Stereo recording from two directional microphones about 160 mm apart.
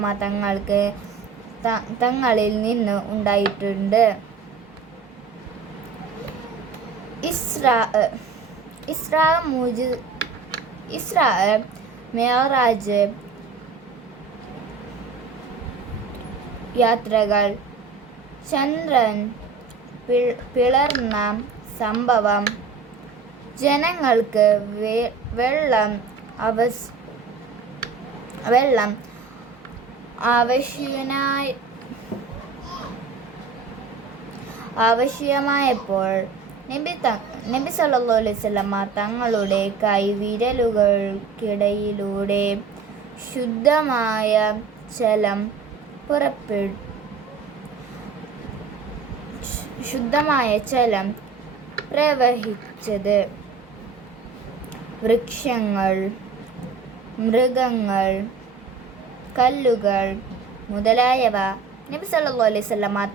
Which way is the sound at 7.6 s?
10° right (ahead or behind).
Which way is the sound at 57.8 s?
15° right (ahead or behind).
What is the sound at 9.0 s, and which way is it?
A woman's voice, 15° right (ahead or behind).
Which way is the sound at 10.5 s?
10° left (ahead or behind).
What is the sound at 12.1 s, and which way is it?
A woman's voice, 15° right (ahead or behind).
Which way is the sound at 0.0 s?
20° right (ahead or behind).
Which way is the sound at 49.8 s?
10° right (ahead or behind).